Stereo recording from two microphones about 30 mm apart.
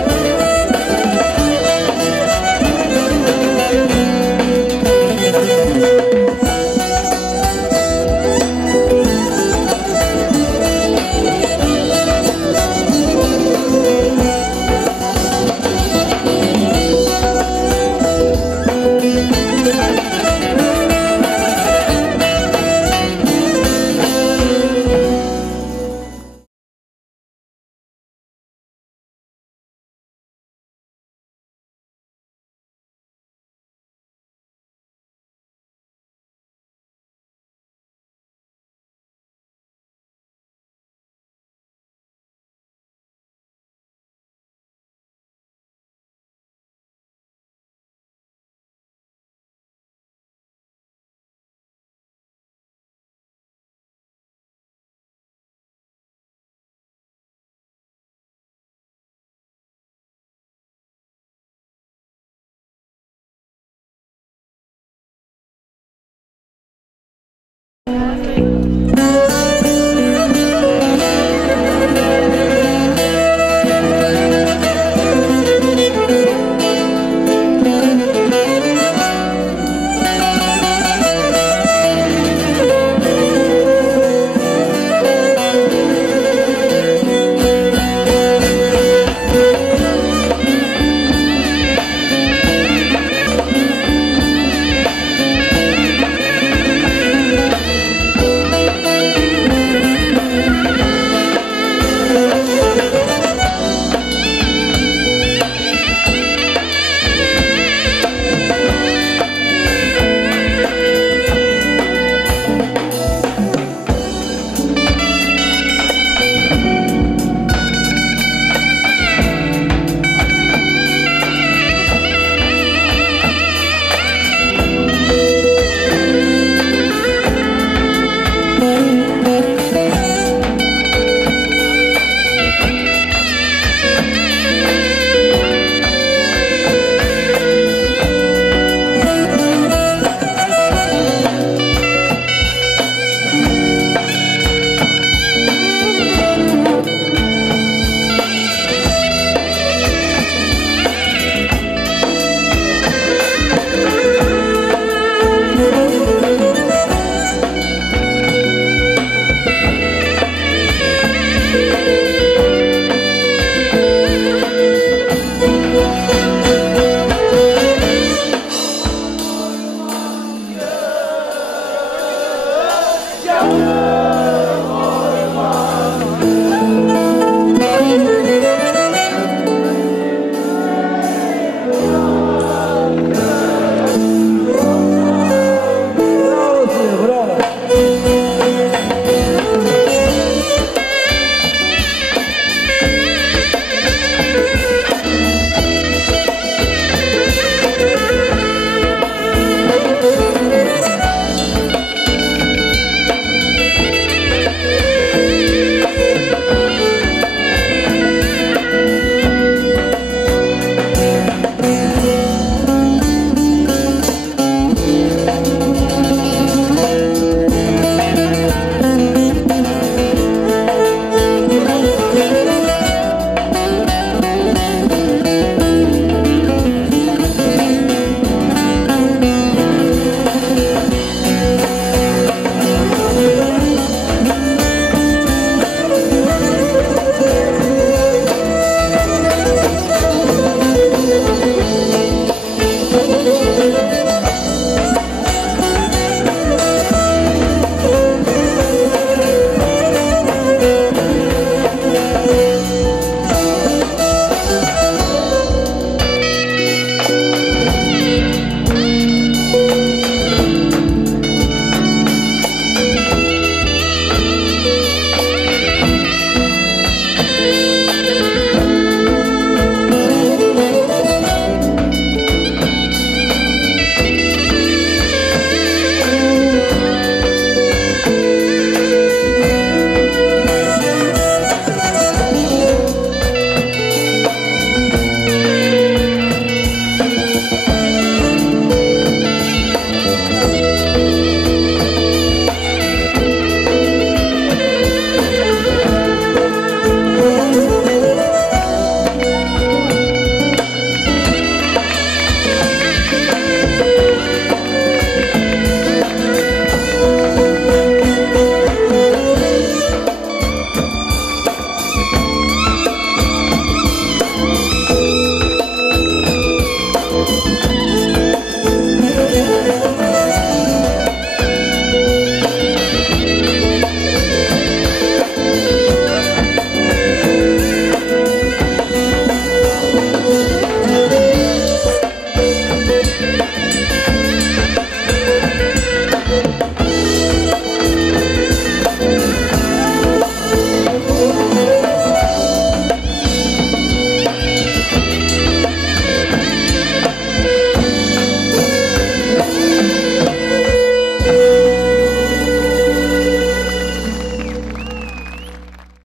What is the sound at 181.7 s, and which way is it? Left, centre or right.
Music, right.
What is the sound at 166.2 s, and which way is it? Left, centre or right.
Music, right.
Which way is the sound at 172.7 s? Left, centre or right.
Right.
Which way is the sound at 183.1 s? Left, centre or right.
Right.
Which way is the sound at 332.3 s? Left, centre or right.
Right.